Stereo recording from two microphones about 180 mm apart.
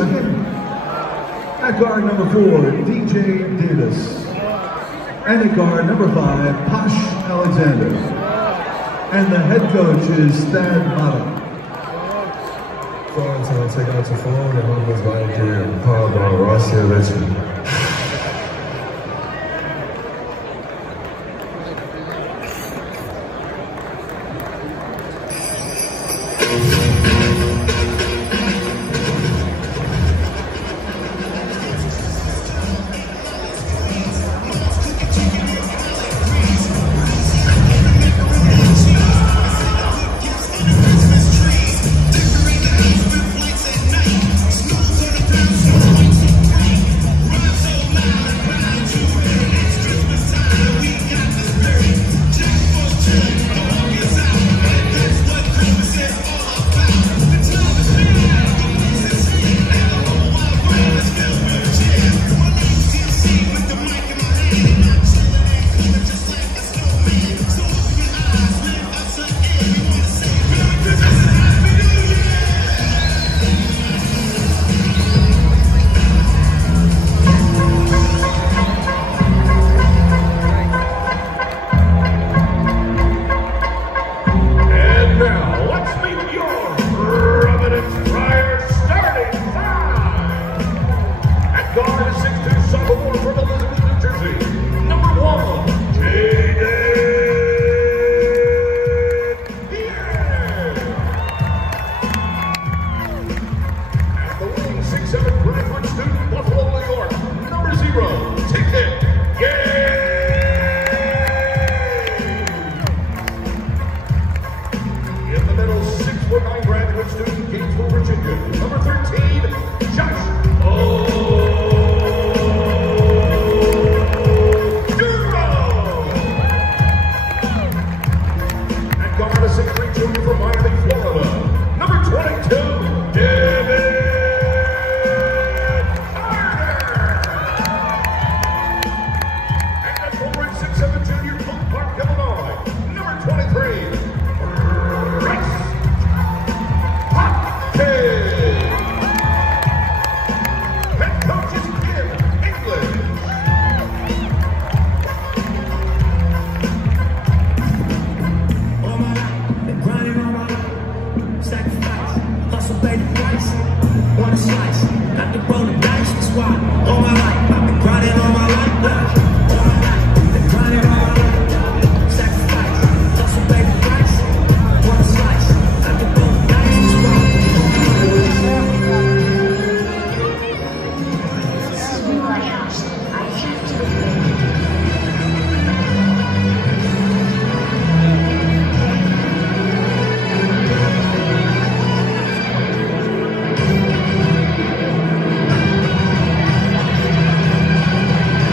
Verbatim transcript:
At guard number four, D J Davis. And at guard number five, Posh Alexander. And the head coach is Thad Matta. Florence, I'll take out to phone and one goes by here. Pardon, Rossi, Richie.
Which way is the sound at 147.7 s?
5° left (ahead or behind).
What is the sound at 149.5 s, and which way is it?
Music, 60° right (ahead or behind).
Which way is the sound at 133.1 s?
10° left (ahead or behind).